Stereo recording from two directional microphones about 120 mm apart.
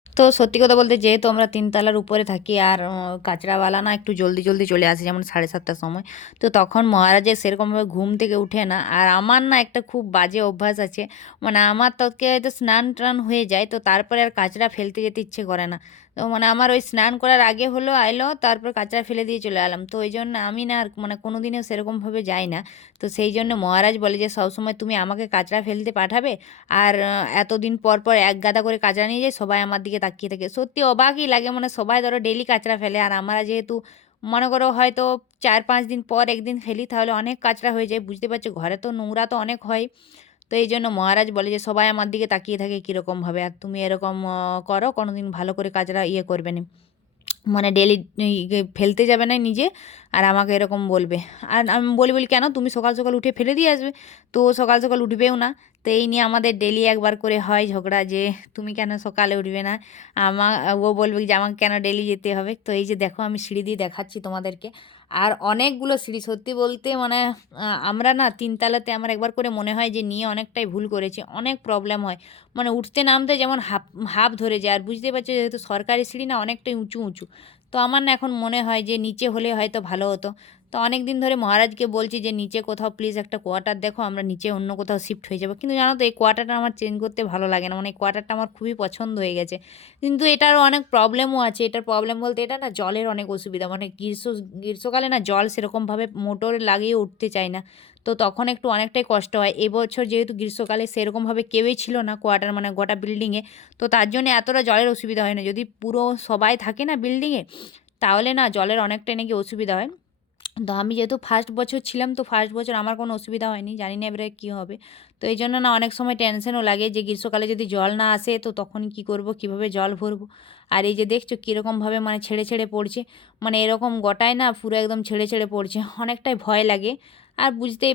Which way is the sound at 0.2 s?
70° left (ahead or behind).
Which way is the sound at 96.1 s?
50° left (ahead or behind).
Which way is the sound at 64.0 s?
40° left (ahead or behind).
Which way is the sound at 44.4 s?
65° left (ahead or behind).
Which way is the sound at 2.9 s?
45° left (ahead or behind).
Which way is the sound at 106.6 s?
80° left.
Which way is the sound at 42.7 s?
70° left (ahead or behind).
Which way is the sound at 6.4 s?
85° left.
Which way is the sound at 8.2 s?
80° left.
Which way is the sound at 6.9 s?
75° left (ahead or behind).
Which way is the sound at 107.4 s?
55° left (ahead or behind).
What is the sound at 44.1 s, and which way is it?
Speech, 45° left (ahead or behind).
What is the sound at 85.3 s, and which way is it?
Speech, 70° left (ahead or behind).